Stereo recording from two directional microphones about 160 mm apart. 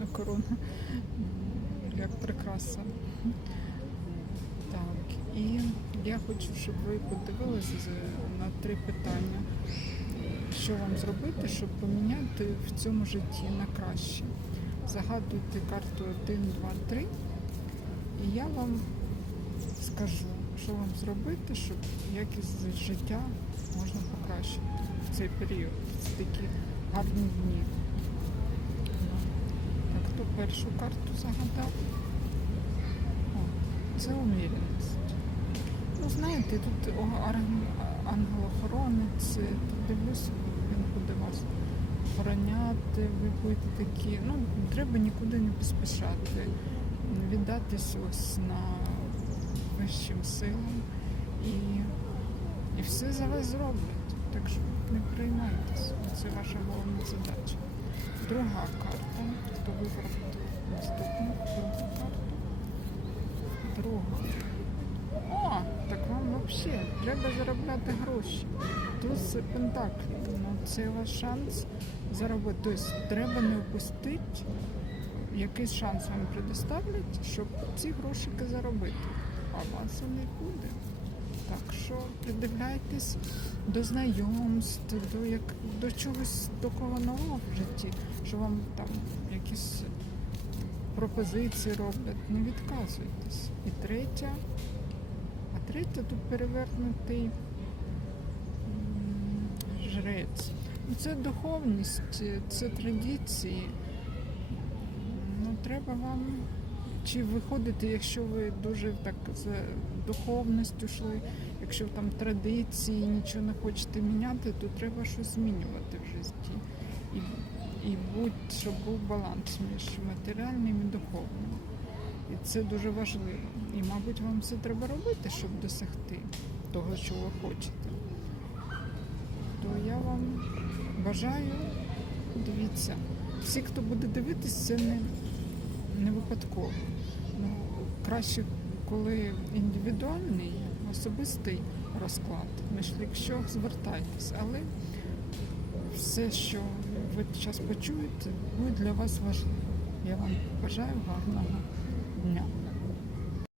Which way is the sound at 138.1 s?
25° left (ahead or behind).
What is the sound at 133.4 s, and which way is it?
Speech, 25° left (ahead or behind).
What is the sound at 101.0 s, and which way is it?
Speech, 25° left (ahead or behind).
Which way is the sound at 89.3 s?
25° left (ahead or behind).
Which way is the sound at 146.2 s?
25° left (ahead or behind).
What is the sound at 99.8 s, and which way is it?
Vehicle, 25° left (ahead or behind).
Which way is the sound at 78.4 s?
25° left (ahead or behind).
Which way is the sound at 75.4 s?
25° left (ahead or behind).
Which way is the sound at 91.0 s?
20° left (ahead or behind).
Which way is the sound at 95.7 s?
25° left (ahead or behind).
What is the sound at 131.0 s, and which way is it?
Speech, 25° left (ahead or behind).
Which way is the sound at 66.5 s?
25° left (ahead or behind).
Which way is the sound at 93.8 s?
20° left (ahead or behind).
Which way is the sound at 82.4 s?
20° left (ahead or behind).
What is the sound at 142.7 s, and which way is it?
Speech, 25° left (ahead or behind).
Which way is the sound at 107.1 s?
25° left (ahead or behind).